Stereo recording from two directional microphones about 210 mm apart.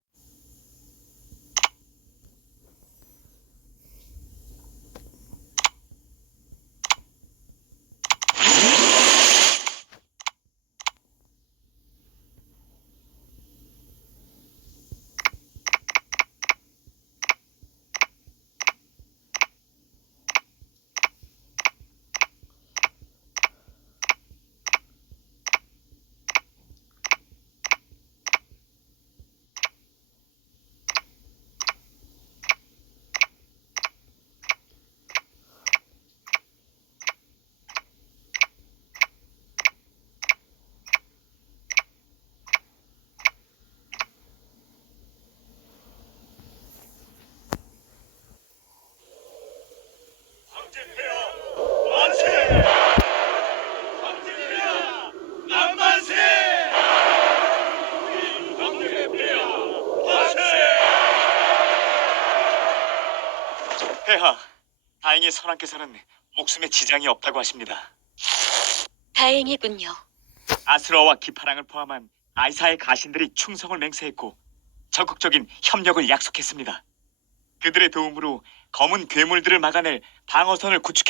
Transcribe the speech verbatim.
폐하, 다행히 선왕께서는 목숨에 지장이 없다고 하십니다. 다행이군요. 아스러와 기파랑을 포함한 아이사의 가신들이 충성을 맹세했고 적극적인 협력을 약속했습니다. 그들의 도움으로 검은 괴물들을 막아낼 방어선을 구축했습니다.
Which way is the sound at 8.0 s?
50° right (ahead or behind).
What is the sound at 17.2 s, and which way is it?
Clicking, 50° right (ahead or behind).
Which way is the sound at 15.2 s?
50° right (ahead or behind).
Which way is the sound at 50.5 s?
50° right (ahead or behind).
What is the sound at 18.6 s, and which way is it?
Clicking, 50° right (ahead or behind).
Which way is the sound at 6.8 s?
50° right (ahead or behind).